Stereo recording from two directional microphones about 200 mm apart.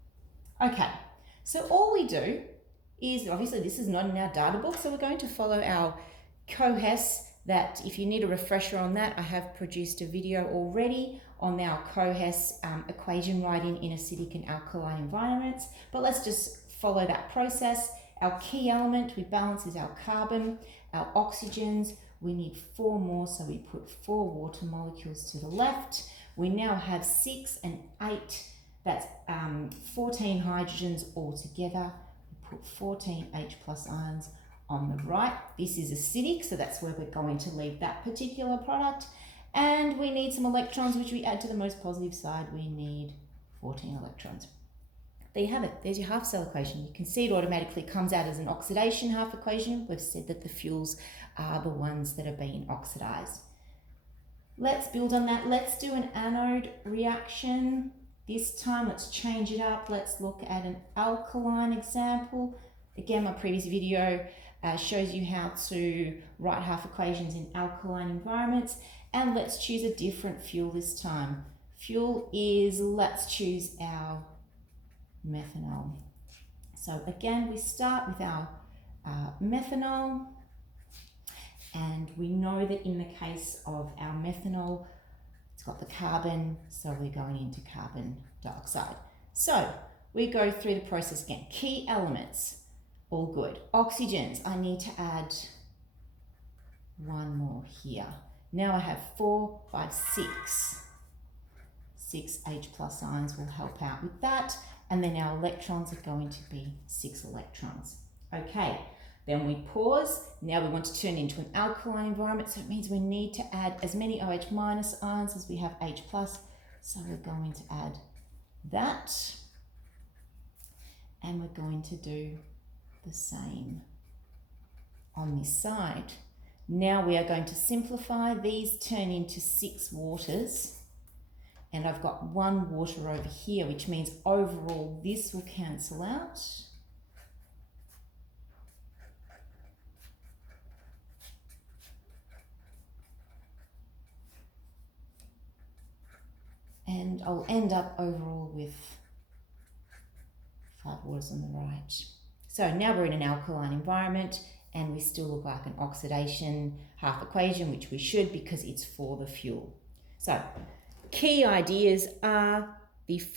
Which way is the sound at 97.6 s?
40° right (ahead or behind).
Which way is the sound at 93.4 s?
40° right (ahead or behind).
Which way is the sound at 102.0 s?
40° right (ahead or behind).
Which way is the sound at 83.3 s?
40° right (ahead or behind).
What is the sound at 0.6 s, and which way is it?
A woman's voice, 40° right (ahead or behind).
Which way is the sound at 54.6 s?
40° right (ahead or behind).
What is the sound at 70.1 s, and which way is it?
A woman's voice, 40° right (ahead or behind).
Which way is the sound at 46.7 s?
45° right (ahead or behind).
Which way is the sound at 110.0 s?
40° right (ahead or behind).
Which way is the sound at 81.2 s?
40° right (ahead or behind).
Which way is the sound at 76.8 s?
40° right (ahead or behind).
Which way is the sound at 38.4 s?
40° right (ahead or behind).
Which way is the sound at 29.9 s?
40° right (ahead or behind).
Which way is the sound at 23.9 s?
40° right (ahead or behind).